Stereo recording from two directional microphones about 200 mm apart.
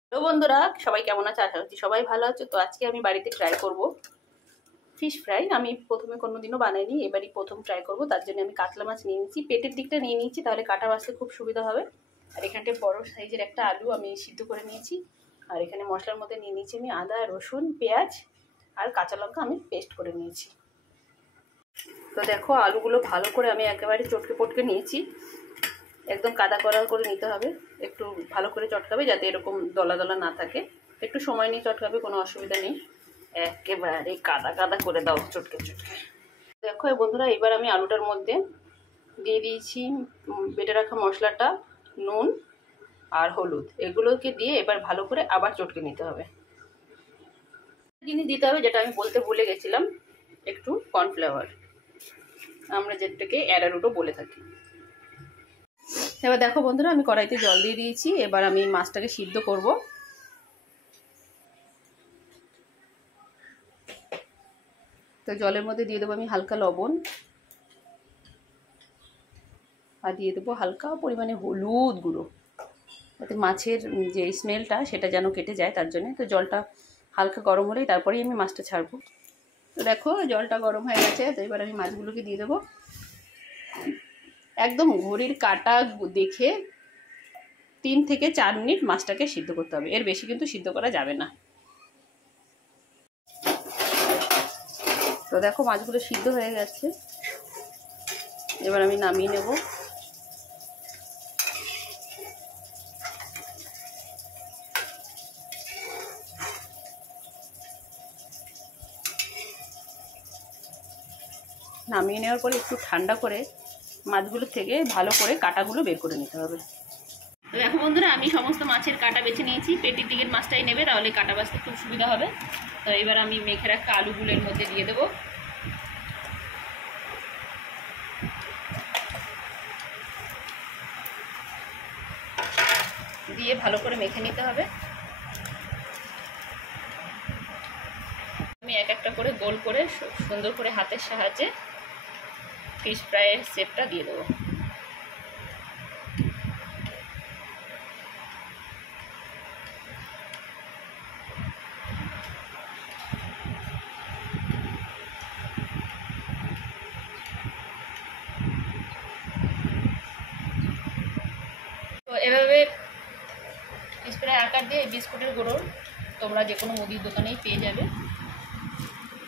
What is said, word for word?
তো বন্ধুরা সবাই কেমন আছে? আশা করছি সবাই ভালো আছে। তো আজকে আমি বাড়িতে ট্রাই করব ফিশ ফ্রাই। আমি প্রথমে কোনোদিনও বানাইনি, এবারই প্রথম ট্রাই করব। তার জন্য আমি কাতলা মাছ নিয়ে নিচ্ছি, পেটের দিকটা নিয়ে নিচ্ছি, তাহলে কাটা বাছতে খুব সুবিধা হবে। আর এখানটায় বড় সাইজের একটা আলু আমি সিদ্ধ করে নিয়েছি। আর এখানে মশলার মধ্যে নিয়ে নিয়েছি আমি আদা, রসুন, পেঁয়াজ আর কাঁচা লঙ্কা আমি পেস্ট করে নিয়েছি। তো দেখো আলুগুলো ভালো করে আমি একেবারে চটকে পটকে নিয়েছি, একদম কাদা করা করে নিতে হবে। একটু ভালো করে চটকাবে যাতে এরকম দলা দলা না থাকে, একটু সময় নিয়ে চটকাবে, কোনো অসুবিধা নেই। একেবারে কাদা কাদা করে দাও চটকে চটকে। দেখো বন্ধুরা এবার আমি আলুটার মধ্যে দিয়ে দিয়েছি বেটে রাখা মশলাটা, নুন আর হলুদ, এগুলোকে দিয়ে এবার ভালো করে আবার চটকে নিতে হবে। জিনিস দিতে হবে যেটা আমি বলতে ভুলে গেছিলাম, একটু কর্নফ্লাওয়ার, আমরা যেটাকে অ্যারারুটও বলে থাকি। এবার দেখো বন্ধুরা আমি কড়াইতে জল দিয়ে দিয়েছি, এবার আমি মাছটাকে সিদ্ধ করব। তো জলের মধ্যে দিয়ে দেবো আমি হালকা লবণ, আর দিয়ে দেবো হালকা পরিমাণে হলুদ গুঁড়ো, যাতে মাছের যে স্মেলটা সেটা যেন কেটে যায় তার জন্য। তো জলটা হালকা গরম হলেই তারপরেই আমি মাছটা ছাড়বো। তো দেখো জলটা গরম হয়ে গেছে, তো এবার আমি মাছগুলোকে দিয়ে দেবো। একদম ঘড়ির কাঁটা দেখে তিন থেকে চার মিনিট মাছটাকে সিদ্ধ করতে হবে, এর বেশি কিন্তু সিদ্ধ করা যাবে না। তো দেখো মাছগুলো সিদ্ধ হয়ে গেছে, এবার আমি নামিয়ে নেব। নামিয়ে নেওয়ার পরে একটু ঠান্ডা করে মাছগুলো থেকে ভালো করে কাঁটাগুলো বের করে নিতে হবে। তো দেখো বন্ধুরা আমি সমস্ত মাছের কাঁটা বেছে নিয়েছি, পেটির দিকের মাছটাই নেবে, তাহলে কাঁটা বাছতে খুব সুবিধা হবে। তো এবার আমি মেখে রাখা আলুগুলোর মধ্যে দিয়ে দেবো। দিয়ে ভালো করে মেখে নিতে হবে। আমি এক একটা করে গোল করে সুন্দর করে হাতের সাহায্যে ফিশ ফ্রাইয়ের শেপটা দিয়ে দেবো। তো এভাবে ফিশ ফ্রাই আকার দিয়ে বিস্কুটের গুঁড়ো তোমরা যে কোনো মুদির দোকানেই পেয়ে যাবে।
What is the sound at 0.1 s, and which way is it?
A woman's voice, centre (ahead or behind).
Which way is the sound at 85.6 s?
5° right (ahead or behind).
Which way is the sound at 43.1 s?
5° right (ahead or behind).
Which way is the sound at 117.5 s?
35° right (ahead or behind).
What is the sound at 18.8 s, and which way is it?
A woman's voice, 5° right (ahead or behind).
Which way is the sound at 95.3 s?
Centre (ahead or behind).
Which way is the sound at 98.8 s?
Centre (ahead or behind).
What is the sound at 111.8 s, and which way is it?
Speech, 5° right (ahead or behind).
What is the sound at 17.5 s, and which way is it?
A woman's voice, 5° left (ahead or behind).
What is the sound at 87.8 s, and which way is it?
Speech, centre (ahead or behind).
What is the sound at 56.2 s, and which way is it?
Speech, 10° left (ahead or behind).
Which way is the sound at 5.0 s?
5° right (ahead or behind).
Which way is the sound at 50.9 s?
20° left (ahead or behind).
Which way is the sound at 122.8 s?
40° right (ahead or behind).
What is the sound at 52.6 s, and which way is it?
Speech, 10° left (ahead or behind).